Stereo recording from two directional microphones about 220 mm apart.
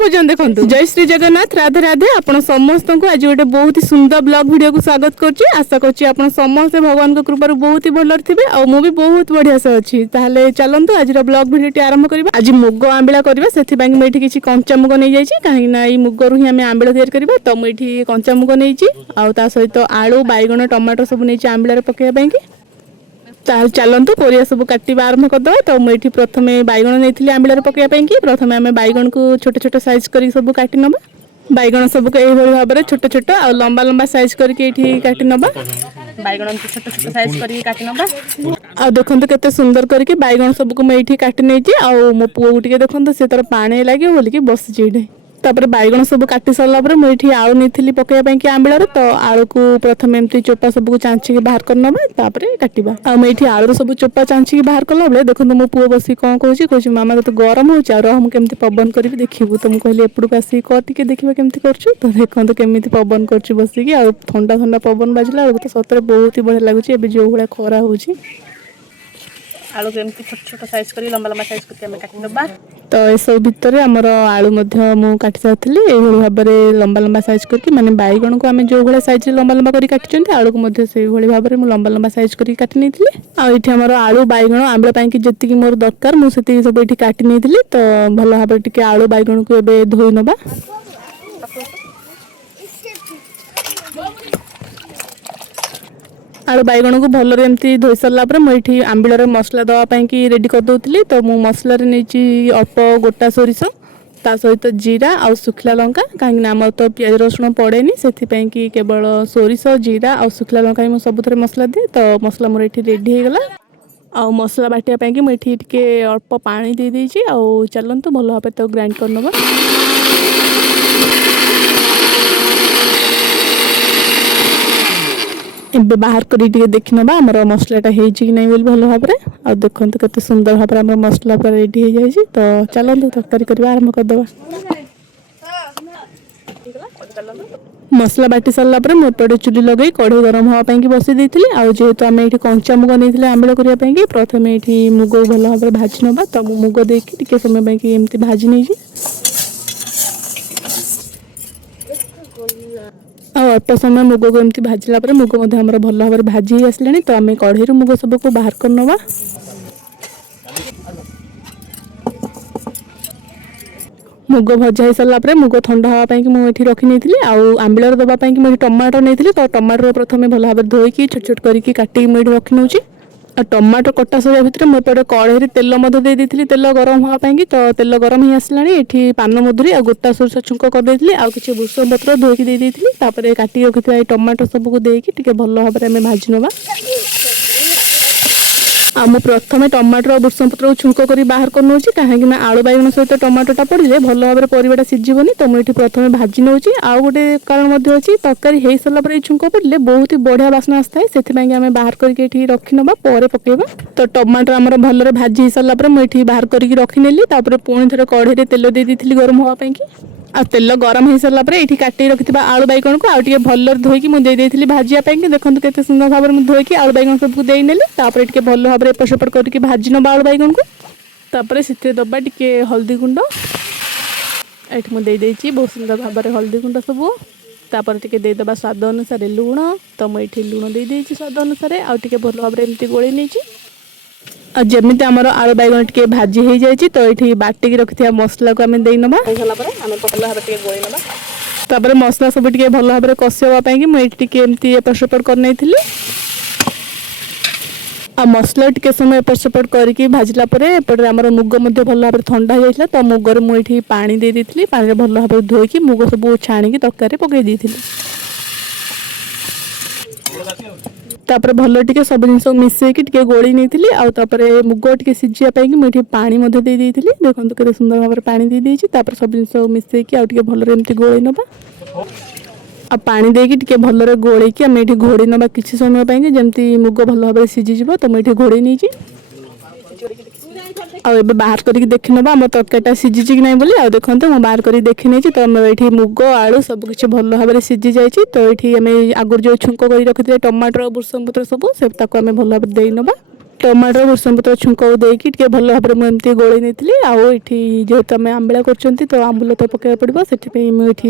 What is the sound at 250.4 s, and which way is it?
Speech, 55° right (ahead or behind).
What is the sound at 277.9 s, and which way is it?
Speech, 45° right (ahead or behind).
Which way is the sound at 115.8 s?
55° right (ahead or behind).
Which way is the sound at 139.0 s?
50° right (ahead or behind).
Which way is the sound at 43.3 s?
55° right (ahead or behind).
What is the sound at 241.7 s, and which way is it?
Speech, 55° right (ahead or behind).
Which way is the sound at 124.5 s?
15° right (ahead or behind).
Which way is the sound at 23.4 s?
55° right (ahead or behind).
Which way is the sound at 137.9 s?
55° right (ahead or behind).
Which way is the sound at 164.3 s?
50° right (ahead or behind).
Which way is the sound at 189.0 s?
50° right (ahead or behind).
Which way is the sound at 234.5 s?
50° right (ahead or behind).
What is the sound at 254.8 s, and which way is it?
Speech, 50° right (ahead or behind).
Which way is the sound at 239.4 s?
Centre (ahead or behind).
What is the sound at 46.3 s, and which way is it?
Speech, 50° right (ahead or behind).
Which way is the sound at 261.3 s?
55° right (ahead or behind).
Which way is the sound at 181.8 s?
45° right (ahead or behind).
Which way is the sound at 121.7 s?
Centre (ahead or behind).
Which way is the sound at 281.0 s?
50° right (ahead or behind).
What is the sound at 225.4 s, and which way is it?
Speech, 45° right (ahead or behind).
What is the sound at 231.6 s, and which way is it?
Speech, 45° right (ahead or behind).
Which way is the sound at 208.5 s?
50° right (ahead or behind).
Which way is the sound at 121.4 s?
15° right (ahead or behind).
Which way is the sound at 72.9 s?
50° right (ahead or behind).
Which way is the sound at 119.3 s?
Centre (ahead or behind).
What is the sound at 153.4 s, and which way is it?
Speech, 50° right (ahead or behind).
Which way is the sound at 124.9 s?
Centre (ahead or behind).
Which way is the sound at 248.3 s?
55° right (ahead or behind).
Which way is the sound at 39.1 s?
55° right (ahead or behind).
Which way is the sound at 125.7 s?
55° right (ahead or behind).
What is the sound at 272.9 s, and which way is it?
Speech, 50° right (ahead or behind).